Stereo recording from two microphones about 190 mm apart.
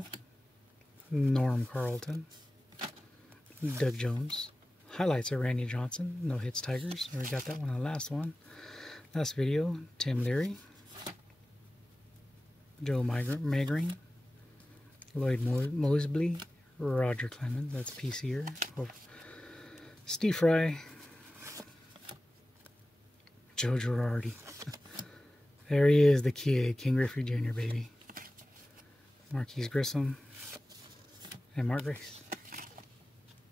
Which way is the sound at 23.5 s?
5° left (ahead or behind).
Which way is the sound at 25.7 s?
5° left (ahead or behind).